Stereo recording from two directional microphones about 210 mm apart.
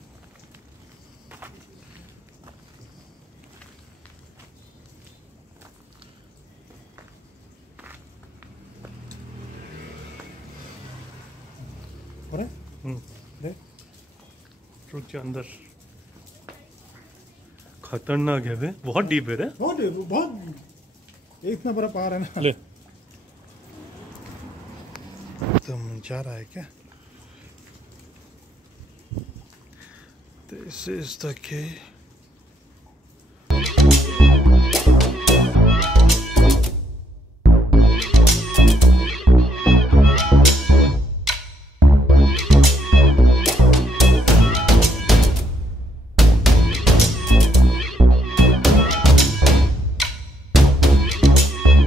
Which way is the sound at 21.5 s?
45° left (ahead or behind).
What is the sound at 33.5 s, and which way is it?
Music, centre (ahead or behind).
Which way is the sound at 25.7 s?
Centre (ahead or behind).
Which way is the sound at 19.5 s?
45° left (ahead or behind).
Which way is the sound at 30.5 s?
5° right (ahead or behind).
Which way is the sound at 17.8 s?
10° right (ahead or behind).